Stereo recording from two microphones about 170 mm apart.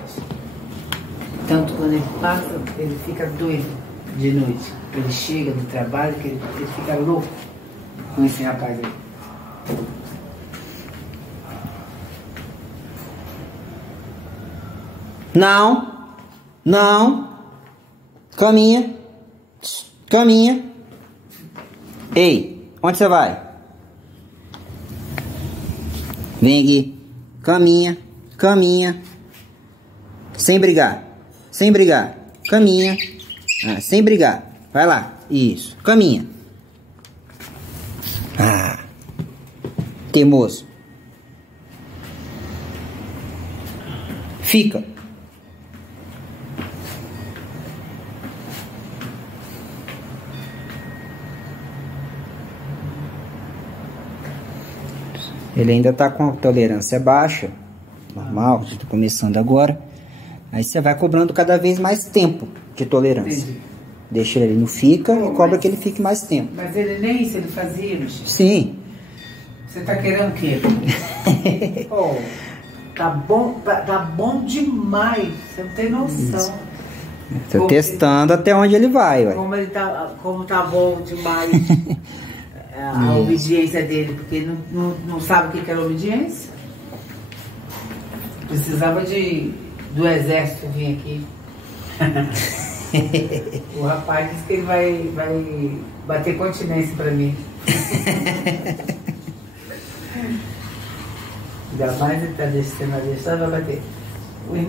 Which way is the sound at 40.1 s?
25° right (ahead or behind).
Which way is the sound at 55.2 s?
10° right (ahead or behind).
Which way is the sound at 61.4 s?
20° right (ahead or behind).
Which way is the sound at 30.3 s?
20° right (ahead or behind).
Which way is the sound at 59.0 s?
45° right (ahead or behind).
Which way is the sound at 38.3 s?
55° right (ahead or behind).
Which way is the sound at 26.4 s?
25° right (ahead or behind).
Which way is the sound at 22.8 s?
40° right (ahead or behind).